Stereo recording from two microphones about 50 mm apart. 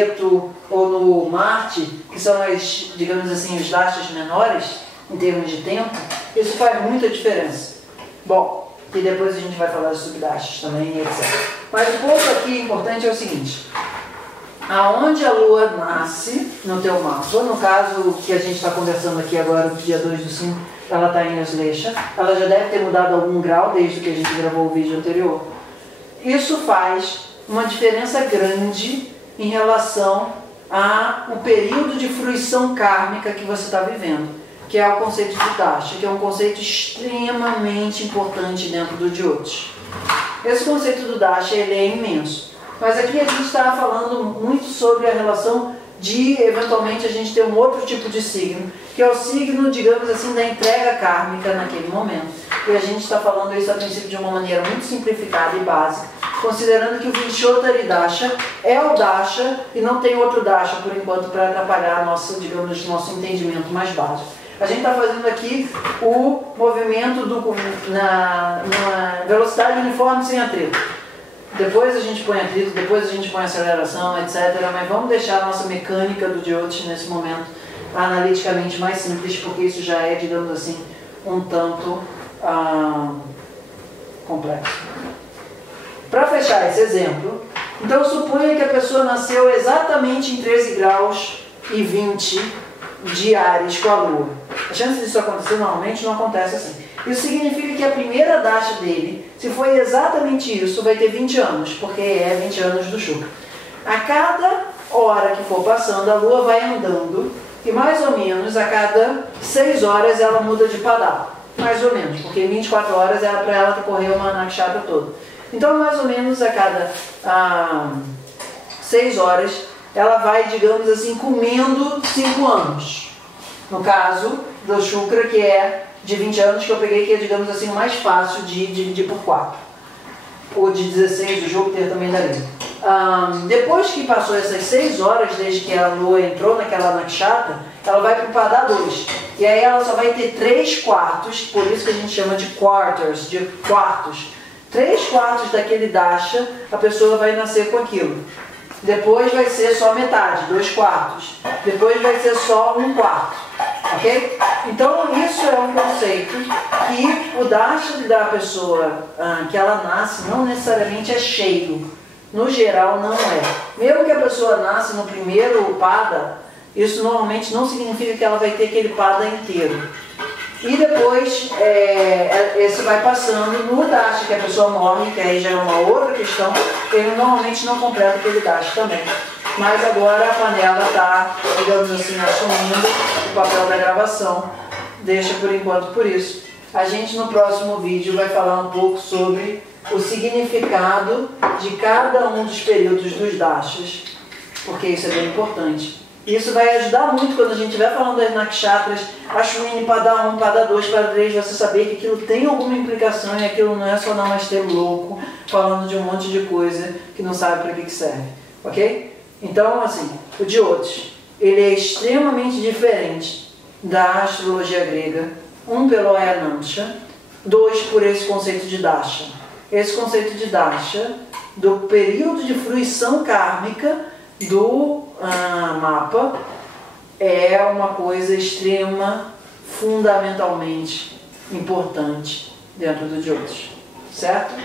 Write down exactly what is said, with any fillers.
ou no Marte, que são as, digamos assim, os dastas menores, em termos de tempo, isso faz muita diferença. Bom, e depois a gente vai falar sobre dastas também, etcétera. Mas o ponto aqui importante é o seguinte: aonde a Lua nasce no teu mapa, no caso que a gente está conversando aqui agora, do dia dois do cinco, ela está em Aslecha, ela já deve ter mudado algum grau desde que a gente gravou o vídeo anterior. Isso faz uma diferença grande em relação ao período de fruição kármica que você está vivendo, que é o conceito de dasha, que é um conceito extremamente importante dentro do Jyotish. Esse conceito do dasha ele é imenso, mas aqui a gente está falando muito sobre a relação de, eventualmente, a gente ter um outro tipo de signo, que é o signo, digamos assim, da entrega kármica naquele momento. E a gente está falando isso a princípio de uma maneira muito simplificada e básica, considerando que o Vinshottari Dasha é o Dasha e não tem outro Dasha, por enquanto, para atrapalhar nosso, digamos, nosso entendimento mais básico. A gente está fazendo aqui o movimento do, na, na velocidade uniforme sem atrito. Depois a gente põe atrito, depois a gente põe aceleração, etcétera. Mas vamos deixar a nossa mecânica do Jyotish nesse momento analiticamente mais simples, porque isso já é, digamos assim, um tanto ah, complexo. Para fechar esse exemplo, então suponha que a pessoa nasceu exatamente em treze graus e vinte de Áries com a Lua. A chance disso acontecer normalmente não acontece assim. Isso significa que a primeira dasha dele, se foi exatamente isso, vai ter vinte anos, porque é vinte anos do Shukra. A cada hora que for passando, a Lua vai andando, e mais ou menos a cada seis horas ela muda de padá. Mais ou menos, porque vinte e quatro horas era para ela percorrer uma nakshatra toda. Então, mais ou menos a cada ah, seis horas, ela vai, digamos assim, comendo cinco anos. No caso do Shukra, que é de vinte anos, que eu peguei, que é, digamos assim, o mais fácil de dividir por quatro. O de dezesseis, do Júpiter também daria. Um, depois que passou essas seis horas, desde que a Lua entrou naquela nakshatra, ela vai para o Padá dois. E aí ela só vai ter três quartos, por isso que a gente chama de quarters, de quartos. Três quartos daquele dasha, a pessoa vai nascer com aquilo. Depois vai ser só metade, dois quartos. Depois vai ser só um quarto. Ok? Então isso é um conceito que o dasha da pessoa ah, que ela nasce não necessariamente é cheio. No geral não é. Mesmo que a pessoa nasce no primeiro pada, isso normalmente não significa que ela vai ter aquele pada inteiro. E depois, é, esse vai passando no dasha que a pessoa morre, que aí já é uma outra questão, ele normalmente não completa aquele dasha também. Mas agora a panela está, digamos assim, assumindo o papel da gravação. Deixa por enquanto por isso. A gente no próximo vídeo vai falar um pouco sobre o significado de cada um dos períodos dos dashas, porque isso é bem importante. Isso vai ajudar muito quando a gente estiver falando das nakshatras, Ashwini, Pada um, Pada dois, Pada três, você saber que aquilo tem alguma implicação e aquilo não é só namastê louco, falando de um monte de coisa que não sabe para que, que serve. Ok? Então, assim, o Jyotish, ele é extremamente diferente da astrologia grega, um pelo Ayanamsha, dois por esse conceito de dasha. Esse conceito de dasha, do período de fruição kármica do ah, mapa, é uma coisa extrema, fundamentalmente importante dentro do Jyotish, certo?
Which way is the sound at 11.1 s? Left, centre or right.
Left.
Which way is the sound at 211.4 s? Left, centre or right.
Centre.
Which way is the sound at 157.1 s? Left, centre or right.
Right.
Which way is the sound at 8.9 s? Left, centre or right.
Centre.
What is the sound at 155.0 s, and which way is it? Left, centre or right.
Speech, centre.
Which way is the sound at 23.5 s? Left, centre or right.
Centre.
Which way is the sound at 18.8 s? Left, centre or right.
Right.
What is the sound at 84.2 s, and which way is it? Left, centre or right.
Speech, centre.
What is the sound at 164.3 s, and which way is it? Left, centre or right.
Speech, centre.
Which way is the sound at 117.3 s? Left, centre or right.
Centre.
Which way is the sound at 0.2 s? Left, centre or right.
Centre.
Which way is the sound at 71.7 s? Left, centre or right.
Centre.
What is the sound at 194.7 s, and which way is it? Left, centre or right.
Speech, centre.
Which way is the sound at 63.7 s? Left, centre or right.
Centre.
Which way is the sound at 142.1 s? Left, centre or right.
Centre.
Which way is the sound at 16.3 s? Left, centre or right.
Right.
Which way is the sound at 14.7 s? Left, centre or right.
Centre.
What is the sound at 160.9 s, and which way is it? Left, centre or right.
Speech, centre.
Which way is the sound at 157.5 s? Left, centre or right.
Centre.